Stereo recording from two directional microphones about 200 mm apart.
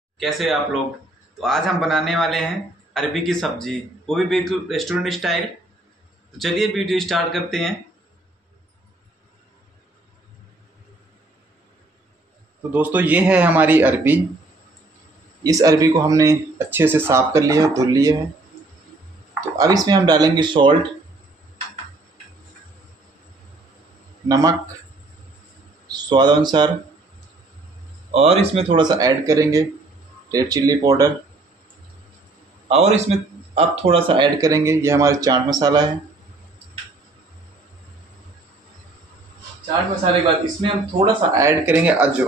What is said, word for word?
कैसे आप लोग। तो आज हम बनाने वाले हैं अरबी की सब्जी, वो भी बिल्कुल रेस्टोरेंट स्टाइल। तो चलिए वीडियो स्टार्ट करते हैं। तो दोस्तों ये है हमारी अरबी। इस अरबी को हमने अच्छे से साफ़ कर लिया है, धुल लिया है। तो अब इसमें हम डालेंगे सॉल्ट, नमक स्वाद अनुसार, और इसमें थोड़ा सा ऐड करेंगे रेड चिल्ली पाउडर, और इसमें अब थोड़ा सा ऐड करेंगे ये हमारा चाट मसाला है। चाट मसाले के बाद इसमें हम थोड़ा सा ऐड करेंगे अजवाइन।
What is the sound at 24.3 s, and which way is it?
Speech, 15° right (ahead or behind).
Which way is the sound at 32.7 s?
35° right (ahead or behind).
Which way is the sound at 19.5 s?
20° right (ahead or behind).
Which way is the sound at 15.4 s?
15° right (ahead or behind).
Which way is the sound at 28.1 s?
30° right (ahead or behind).